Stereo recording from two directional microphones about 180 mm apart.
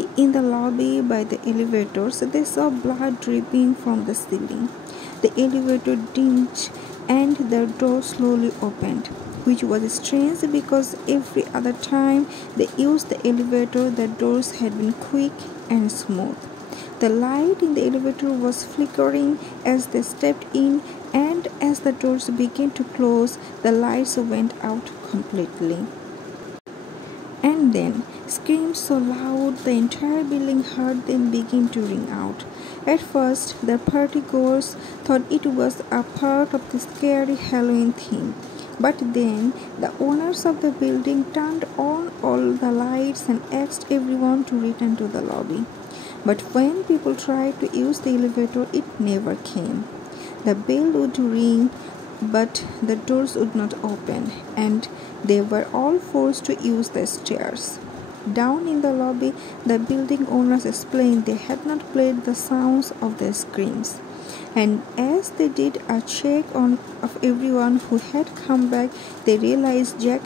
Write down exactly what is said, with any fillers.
In the lobby by the elevators, they saw blood dripping from the ceiling. The elevator dinged and the door slowly opened, which was strange because every other time they used the elevator, the doors had been quick and smooth. The light in the elevator was flickering as they stepped in, and as the doors began to close, the lights went out completely. And then, screams so loud the entire building heard them begin to ring out. At first, the partygoers thought it was a part of the scary Halloween theme. But then, the owners of the building turned on all the lights and asked everyone to return to the lobby. But when people tried to use the elevator, it never came. The bell would ring, but the doors would not open, and they were all forced to use the stairs. Down in the lobby, the building owners explained they had not played the sounds of the screams. And as they did a check on of everyone who had come back, they realized Jack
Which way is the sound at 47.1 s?
30° left (ahead or behind).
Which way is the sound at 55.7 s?
30° left (ahead or behind).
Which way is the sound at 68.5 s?
30° left (ahead or behind).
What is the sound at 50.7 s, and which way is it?
Speech, 25° left (ahead or behind).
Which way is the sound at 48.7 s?
25° left (ahead or behind).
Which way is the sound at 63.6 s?
30° left (ahead or behind).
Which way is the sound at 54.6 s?
25° left (ahead or behind).